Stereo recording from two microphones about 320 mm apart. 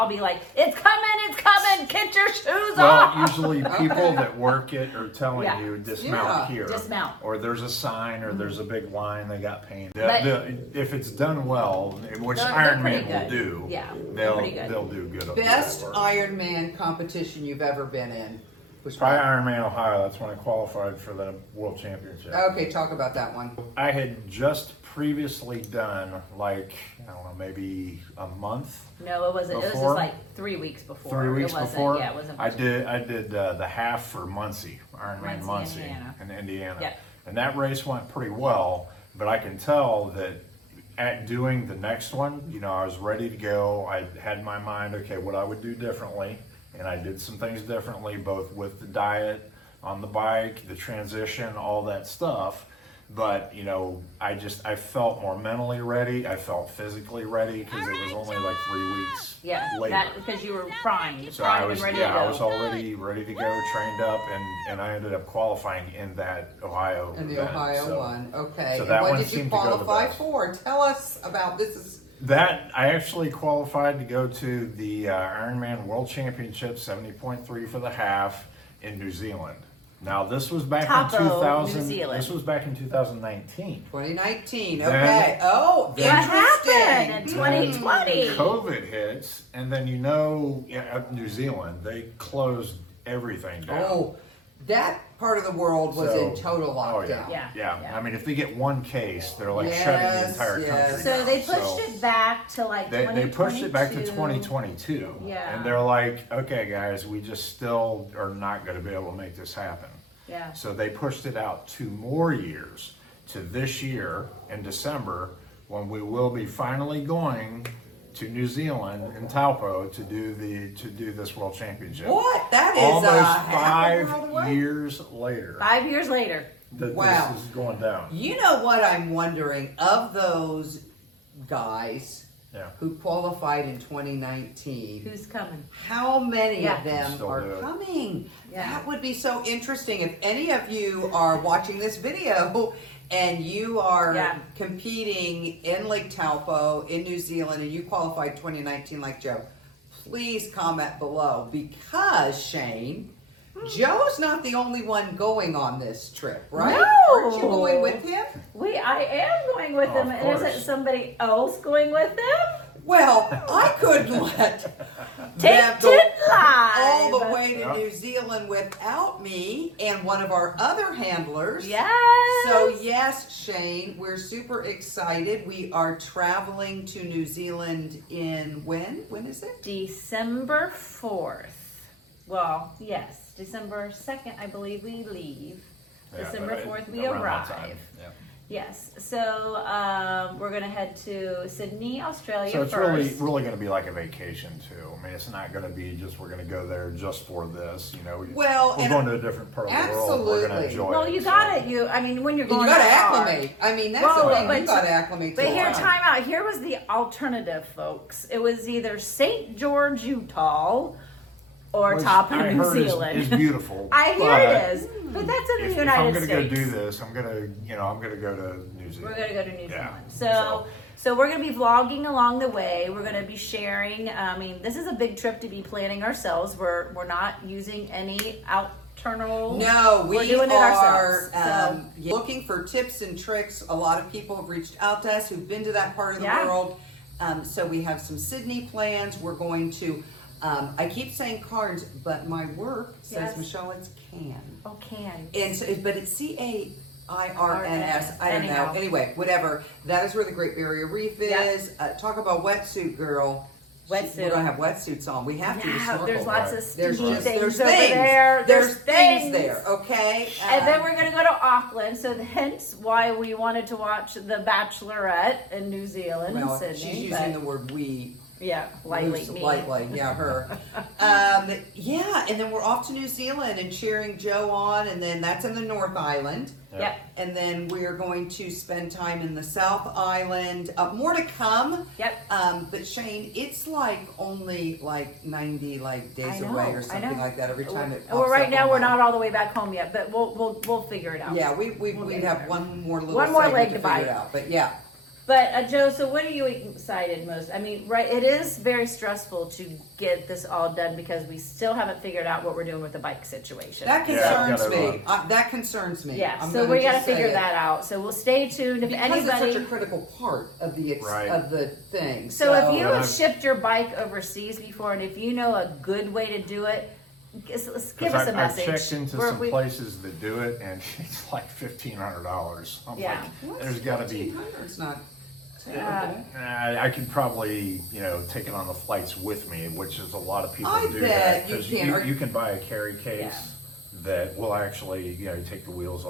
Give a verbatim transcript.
I'll be like, it's coming, it's coming, get your shoes well, off. Well, usually people that work it are telling yeah. you dismount yeah. here. Dismount. Or there's a sign, or mm-hmm. there's a big line they got painted. But, the, if it's done well, which Ironman will do, yeah, they'll they'll do good. Best Ironman competition you've ever been in? Was Probably Ironman Ohio. That's when I qualified for the World Championship. Okay, talk about that one. I had just previously done, like, I don't know, maybe a month. No, it wasn't. Before. It was just like three weeks before. Three weeks it wasn't, before. Yeah, it wasn't. I did. I did uh, the half for Muncie, Ironman Muncie, Muncie Indiana. in Indiana, yeah. and that race went pretty well. But I can tell that at doing the next one, you know, I was ready to go. I had in my mind, okay, what I would do differently. And I did some things differently, both with the diet, on the bike, the transition, all that stuff. But, you know, I just, I felt more mentally ready. I felt physically ready because it was only like three weeks yeah, later. Yeah, because you were primed. So primed I was, and ready yeah, to go. I was already ready to go, trained up, and, and I ended up qualifying in that Ohio In the event. Ohio so, one, okay. So that and what one did you qualify for? Tell us about this. Is That, I actually qualified to go to the uh, Ironman World Championship seventy point three for the half in New Zealand. Now this was back Tapo, in two thousand. New Zealand. This was back in two thousand nineteen. twenty nineteen. Then, okay. Oh, then what happened in twenty twenty? COVID hits, and then you know, at New Zealand they closed everything down. Oh, that part of the world was so, in total lockdown. Oh yeah. Yeah. yeah, yeah. I mean, if they get one case, they're like yes, shutting the entire yes. country down. So they pushed so it back to like they, they pushed it back to twenty twenty-two. Yeah. And they're like, okay, guys, we just still are not going to be able to make this happen. Yeah. So they pushed it out two more years to this year in December, when we will be finally going to New Zealand in Taupo to do the to do this World Championship. What? That is almost uh, five years later. Five years later. That wow. This is going down. You know what I'm wondering? Of those guys yeah. who qualified in twenty nineteen, who's coming? How many yeah. of them are coming? Yeah. That would be so interesting. If any of you are watching this video and you are yeah. competing in Lake Taupo in New Zealand and you qualified twenty nineteen like Joe, please comment below, because Shane, Joe's not the only one going on this trip, right? No. Aren't you going with him? We, I am going with oh, him. And isn't somebody else going with him? Well, I couldn't let them go all the way to yep. New Zealand without me and one of our other handlers. Yes. So yes, Shane, we're super excited. We are traveling to New Zealand in when? When is it? December fourth. Well, yes. December second, I believe we leave. Yeah, December fourth, we arrive. Yeah. Yes, so um, we're going to head to Sydney, Australia So it's first. really really going to be like a vacation, too. I mean, it's not going to be just we're going to go there just for this, you know. Well, we're going to a different part of absolutely. the world. We're going to enjoy well, it. Well, you got it. You, I mean, when you're going to... You got to acclimate. I mean, that's well, the thing. You got to acclimate to But here, time out. Here was the alternative, folks. It was either Saint George, Utah... Or Which top of New Zealand. Is, is beautiful. I hear it is, but that's in if, the United States. If I'm going to go do this, I'm going to, you know, I'm going to go to New Zealand. We're going to go to New yeah. Zealand. So, so, so we're going to be vlogging along the way. We're going to be sharing. I mean, this is a big trip to be planning ourselves. We're we're not using any external. No, we we're doing are it ourselves. Um, so. looking for tips and tricks. A lot of people have reached out to us who've been to that part of the yeah. world. Um, so we have some Sydney plans. We're going to. Um, I keep saying Cairns, but my work says yes. Michelle, it's Can. Oh, Can. And so, but it's C A I R N S. I don't Anyhow. know. Anyway, whatever. That is where the Great Barrier Reef is. Yep. Uh, talk about wetsuit, girl. Wetsuit. We're gonna have wetsuits on. We have yeah, to. Snorkel. There's lots of there's just, things there's over things. there. There's, there's things. things there. Okay. Um, and then we're gonna go to Auckland. So hence why we wanted to watch The Bachelorette in New Zealand well, and Sydney. She's using but, the word we. Yeah, lightly. Lightly, yeah, her. um, yeah, and then we're off to New Zealand and cheering Joe on, and then that's in the North Island. Yep. yep. And then we're going to spend time in the South Island. Uh, more to come. Yep. Um, but Shane, it's like only like ninety like days away or something like that every time it pops Well, right up now we're not all the way back home yet, but we'll we'll we'll figure it out. Yeah, we we we'll we have there. one more little one more leg to, to figure it out, but yeah. But uh, Joe, so what are you excited most? I mean, right, it is very stressful to get this all done because we still haven't figured out what we're doing with the bike situation. That concerns yeah, me. Uh, that concerns me. Yeah, I'm so we got to figure it. that out. So we'll stay tuned. If because anybody, it's such a critical part of the ex- right. of the thing. So, so if you have shipped your bike overseas before, and if you know a good way to do it, give us a message. I've checked into Where some we, places that do it, and it's like fifteen hundred dollars. I'm yeah, like, there's got to be. It's not. Uh, I could probably, you know, take it on the flights with me, which is a lot of people I do bet that because you, you, you can buy a carry case yeah. that will actually, you know, take the wheels off.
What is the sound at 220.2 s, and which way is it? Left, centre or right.
A woman's voice, centre.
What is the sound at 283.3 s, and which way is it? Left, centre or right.
Speech, centre.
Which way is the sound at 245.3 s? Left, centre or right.
Centre.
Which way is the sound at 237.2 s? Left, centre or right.
Centre.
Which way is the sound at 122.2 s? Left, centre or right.
Centre.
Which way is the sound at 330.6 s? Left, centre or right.
Centre.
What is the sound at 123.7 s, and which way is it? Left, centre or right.
Speech, centre.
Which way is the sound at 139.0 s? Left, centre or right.
Centre.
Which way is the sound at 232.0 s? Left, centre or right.
Centre.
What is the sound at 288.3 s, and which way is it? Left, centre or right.
Speech, centre.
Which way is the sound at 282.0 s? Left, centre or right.
Centre.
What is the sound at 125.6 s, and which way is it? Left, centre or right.
A woman's voice, centre.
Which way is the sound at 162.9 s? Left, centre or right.
Centre.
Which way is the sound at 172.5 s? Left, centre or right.
Centre.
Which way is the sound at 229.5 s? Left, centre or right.
Centre.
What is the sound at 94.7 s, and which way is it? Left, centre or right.
Speech, centre.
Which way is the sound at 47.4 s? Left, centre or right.
Centre.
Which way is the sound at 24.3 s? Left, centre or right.
Centre.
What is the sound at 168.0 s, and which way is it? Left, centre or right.
Speech, centre.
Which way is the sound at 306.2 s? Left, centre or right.
Centre.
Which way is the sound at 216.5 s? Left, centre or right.
Centre.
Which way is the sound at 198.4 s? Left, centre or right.
Centre.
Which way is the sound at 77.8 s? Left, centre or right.
Centre.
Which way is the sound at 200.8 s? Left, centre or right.
Centre.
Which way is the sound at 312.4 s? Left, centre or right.
Centre.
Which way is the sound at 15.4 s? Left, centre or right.
Centre.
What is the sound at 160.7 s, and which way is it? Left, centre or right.
Speech, centre.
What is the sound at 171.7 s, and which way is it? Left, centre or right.
Female singing, centre.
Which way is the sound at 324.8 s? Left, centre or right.
Centre.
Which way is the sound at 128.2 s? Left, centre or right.
Centre.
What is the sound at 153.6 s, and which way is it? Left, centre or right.
A woman's voice, centre.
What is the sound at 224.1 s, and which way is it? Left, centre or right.
A woman's voice, centre.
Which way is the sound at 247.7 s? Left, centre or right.
Centre.